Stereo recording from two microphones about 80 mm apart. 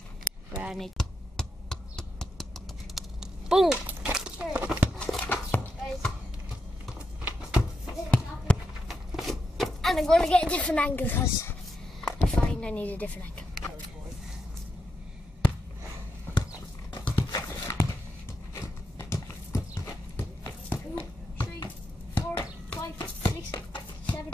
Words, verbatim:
Granny. Boom! Sure. Guys. And I'm going to get a different angle because I find I need a different angle.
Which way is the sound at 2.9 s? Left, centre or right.
Centre.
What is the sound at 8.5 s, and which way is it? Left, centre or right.
Clip-clop, centre.